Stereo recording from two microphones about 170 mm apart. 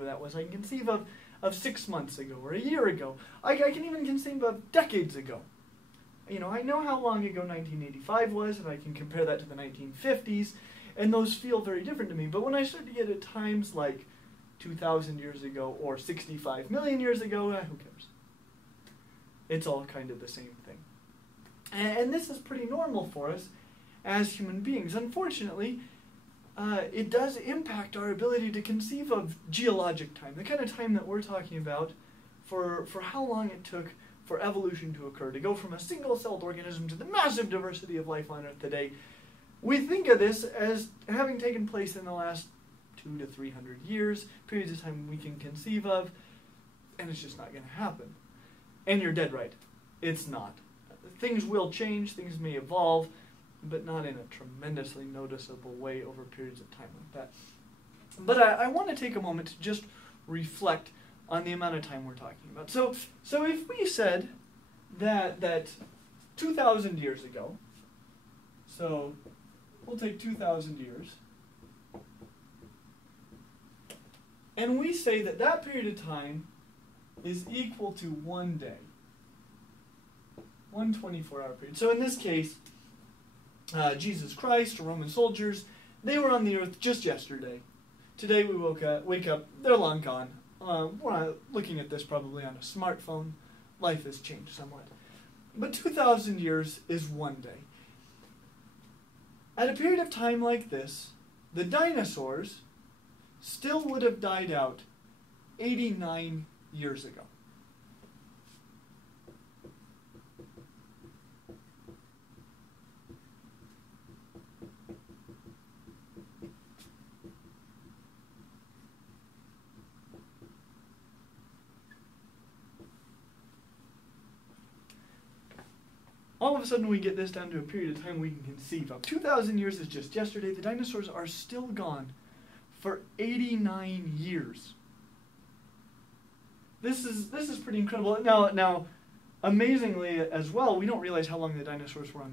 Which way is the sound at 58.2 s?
15° left (ahead or behind).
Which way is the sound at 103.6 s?
25° left (ahead or behind).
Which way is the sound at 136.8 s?
5° left (ahead or behind).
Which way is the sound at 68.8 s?
30° left (ahead or behind).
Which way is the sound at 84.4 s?
25° left (ahead or behind).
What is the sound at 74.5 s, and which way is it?
Speech, 35° left (ahead or behind).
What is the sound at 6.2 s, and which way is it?
Speech, 10° left (ahead or behind).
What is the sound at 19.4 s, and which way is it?
Speech, 15° left (ahead or behind).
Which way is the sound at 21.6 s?
15° left (ahead or behind).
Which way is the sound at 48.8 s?
10° left (ahead or behind).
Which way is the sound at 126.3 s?
Centre (ahead or behind).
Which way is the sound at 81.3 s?
25° left (ahead or behind).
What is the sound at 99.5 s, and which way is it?
Speech, 25° left (ahead or behind).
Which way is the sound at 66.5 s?
20° left (ahead or behind).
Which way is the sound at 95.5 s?
25° left (ahead or behind).